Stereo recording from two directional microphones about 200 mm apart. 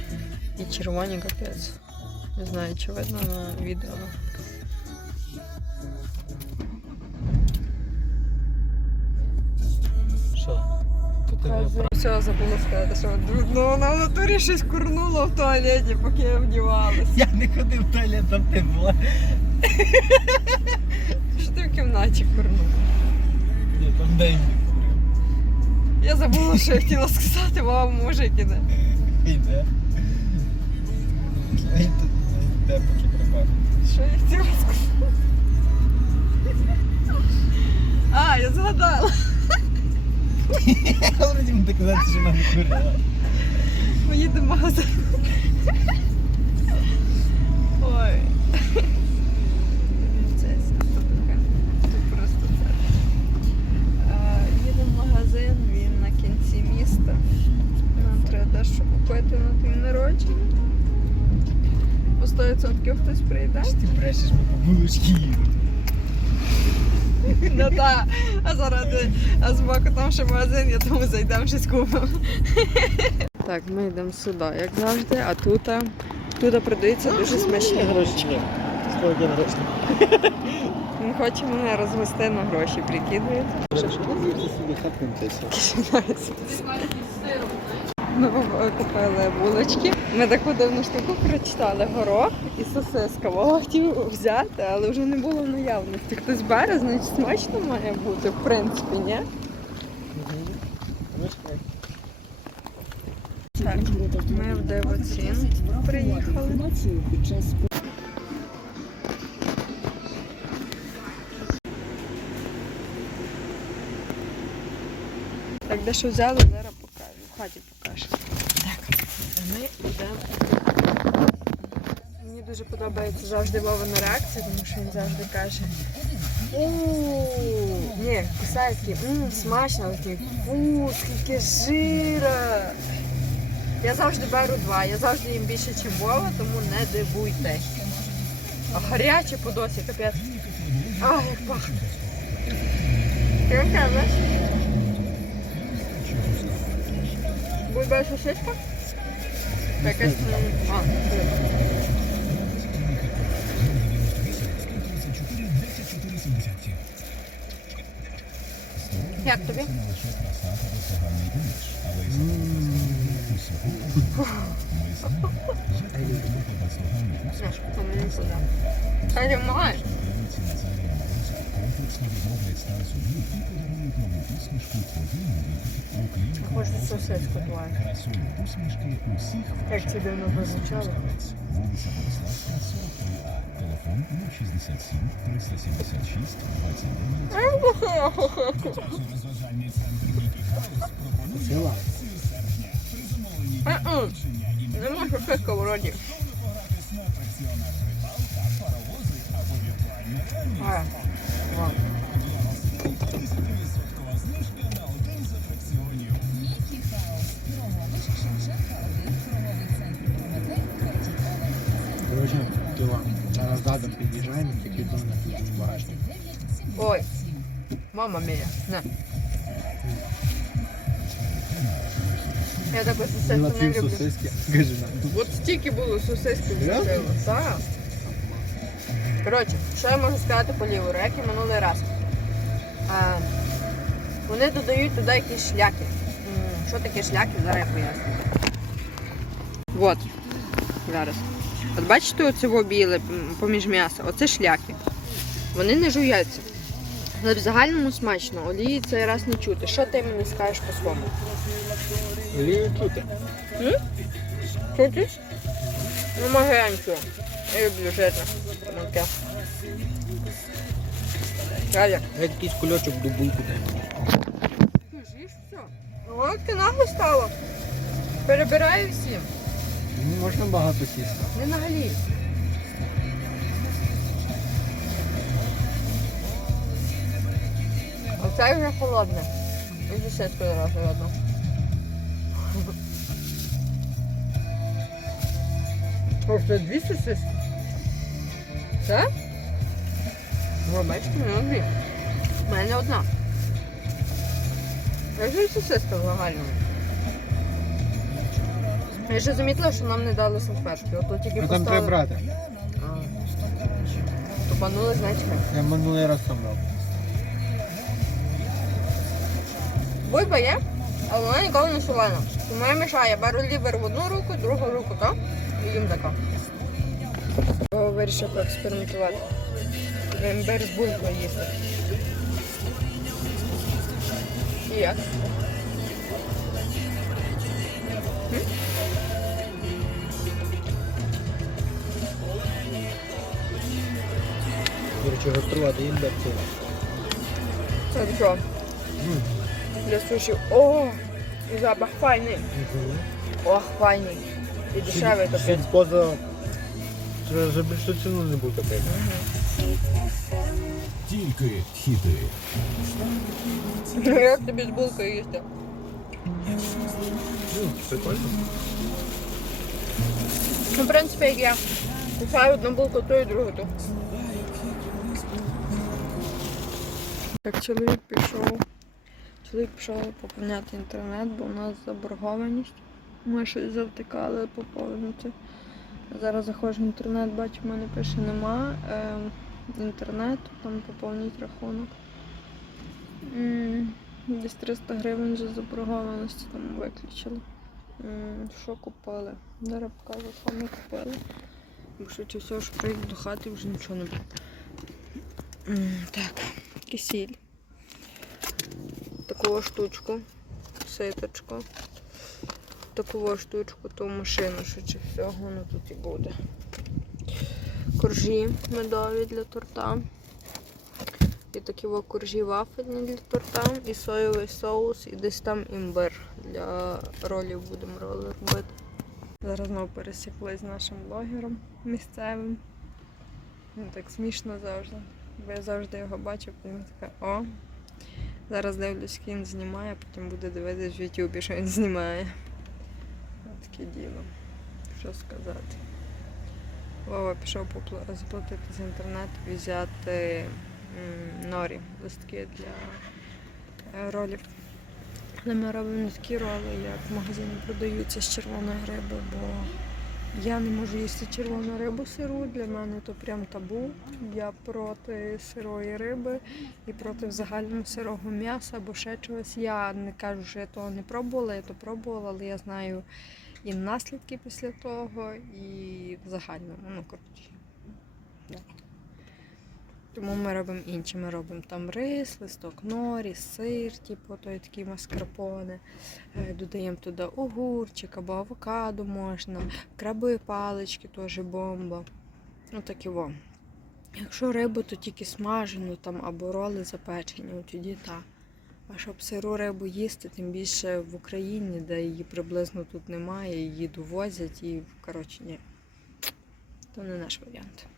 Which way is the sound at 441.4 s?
Centre (ahead or behind).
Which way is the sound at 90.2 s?
Centre (ahead or behind).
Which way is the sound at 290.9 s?
15° left (ahead or behind).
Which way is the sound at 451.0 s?
5° right (ahead or behind).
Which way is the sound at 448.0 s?
Centre (ahead or behind).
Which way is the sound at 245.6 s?
5° left (ahead or behind).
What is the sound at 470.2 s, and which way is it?
Speech, centre (ahead or behind).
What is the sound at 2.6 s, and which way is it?
Speech, 5° right (ahead or behind).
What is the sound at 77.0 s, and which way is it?
Speech, 50° left (ahead or behind).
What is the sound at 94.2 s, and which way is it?
Speech, 10° right (ahead or behind).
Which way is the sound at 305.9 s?
20° right (ahead or behind).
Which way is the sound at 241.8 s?
5° left (ahead or behind).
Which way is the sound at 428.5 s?
Centre (ahead or behind).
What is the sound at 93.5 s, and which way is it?
Speech, 25° right (ahead or behind).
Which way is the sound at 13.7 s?
15° left (ahead or behind).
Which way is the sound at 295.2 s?
10° left (ahead or behind).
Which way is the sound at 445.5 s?
Centre (ahead or behind).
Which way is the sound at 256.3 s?
5° left (ahead or behind).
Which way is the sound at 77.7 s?
35° left (ahead or behind).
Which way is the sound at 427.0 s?
Centre (ahead or behind).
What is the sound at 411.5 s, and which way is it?
Speech, centre (ahead or behind).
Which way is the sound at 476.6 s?
Centre (ahead or behind).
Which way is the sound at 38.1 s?
5° left (ahead or behind).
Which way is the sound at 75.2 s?
5° right (ahead or behind).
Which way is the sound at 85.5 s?
10° right (ahead or behind).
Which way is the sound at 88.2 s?
30° left (ahead or behind).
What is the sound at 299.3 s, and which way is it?
Speech, 15° left (ahead or behind).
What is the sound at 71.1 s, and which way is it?
Speech, 5° left (ahead or behind).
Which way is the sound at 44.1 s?
10° left (ahead or behind).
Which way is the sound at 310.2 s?
15° left (ahead or behind).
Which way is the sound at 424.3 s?
5° right (ahead or behind).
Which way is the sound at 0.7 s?
Centre (ahead or behind).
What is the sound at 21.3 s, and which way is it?
Vehicle, centre (ahead or behind).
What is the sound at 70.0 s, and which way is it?
Speech, 5° left (ahead or behind).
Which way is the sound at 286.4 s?
10° left (ahead or behind).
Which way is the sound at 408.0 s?
10° left (ahead or behind).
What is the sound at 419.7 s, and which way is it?
Speech, centre (ahead or behind).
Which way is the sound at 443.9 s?
Centre (ahead or behind).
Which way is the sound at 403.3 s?
5° left (ahead or behind).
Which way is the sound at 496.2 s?
5° right (ahead or behind).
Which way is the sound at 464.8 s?
5° right (ahead or behind).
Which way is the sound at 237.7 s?
35° right (ahead or behind).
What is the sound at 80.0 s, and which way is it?
Speech, 30° left (ahead or behind).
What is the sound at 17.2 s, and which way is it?
Speech, 20° right (ahead or behind).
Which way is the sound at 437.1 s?
Centre (ahead or behind).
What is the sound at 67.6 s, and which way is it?
Speech, 5° left (ahead or behind).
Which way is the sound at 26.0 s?
Centre (ahead or behind).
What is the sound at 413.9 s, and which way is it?
Speech, centre (ahead or behind).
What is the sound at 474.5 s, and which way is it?
Speech, centre (ahead or behind).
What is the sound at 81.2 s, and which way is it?
Speech, 5° right (ahead or behind).